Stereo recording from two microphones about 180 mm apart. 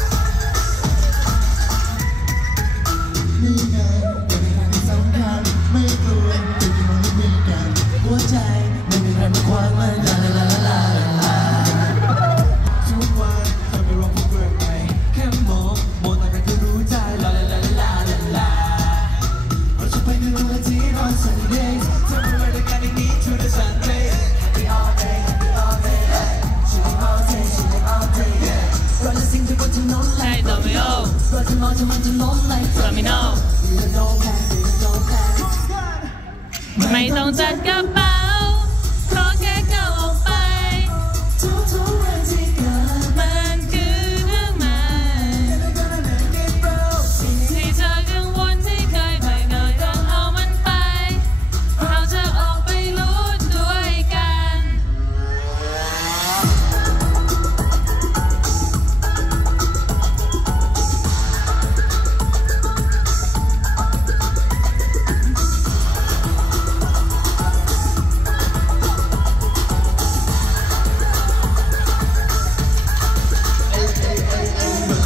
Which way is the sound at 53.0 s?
5° left (ahead or behind).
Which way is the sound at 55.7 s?
15° right (ahead or behind).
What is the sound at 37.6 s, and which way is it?
Music, 5° left (ahead or behind).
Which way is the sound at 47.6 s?
Centre (ahead or behind).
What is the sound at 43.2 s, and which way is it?
Music, 5° left (ahead or behind).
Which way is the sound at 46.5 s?
10° right (ahead or behind).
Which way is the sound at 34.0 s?
15° right (ahead or behind).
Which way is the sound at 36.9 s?
Centre (ahead or behind).